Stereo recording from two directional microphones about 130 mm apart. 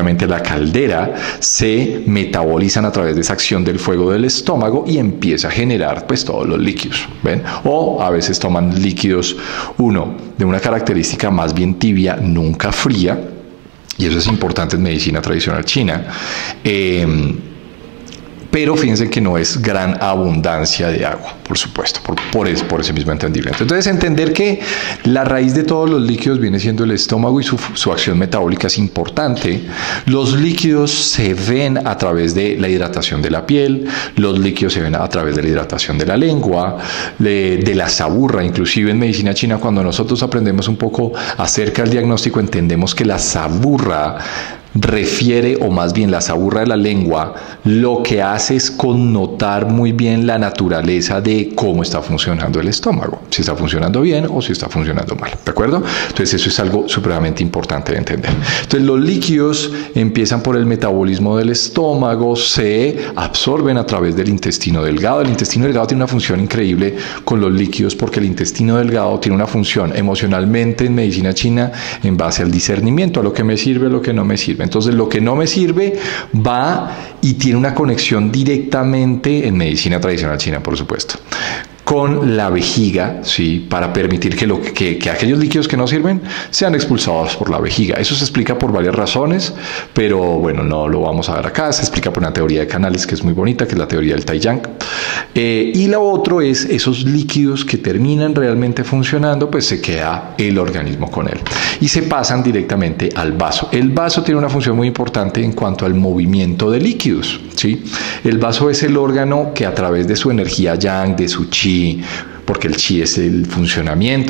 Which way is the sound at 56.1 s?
15° right (ahead or behind).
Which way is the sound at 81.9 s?
20° right (ahead or behind).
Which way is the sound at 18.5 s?
20° right (ahead or behind).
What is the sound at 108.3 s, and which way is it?
Speech, 15° right (ahead or behind).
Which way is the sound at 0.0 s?
20° right (ahead or behind).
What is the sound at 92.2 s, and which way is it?
Speech, 20° right (ahead or behind).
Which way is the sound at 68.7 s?
20° right (ahead or behind).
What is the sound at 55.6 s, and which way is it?
Speech, 30° right (ahead or behind).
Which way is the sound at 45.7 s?
15° right (ahead or behind).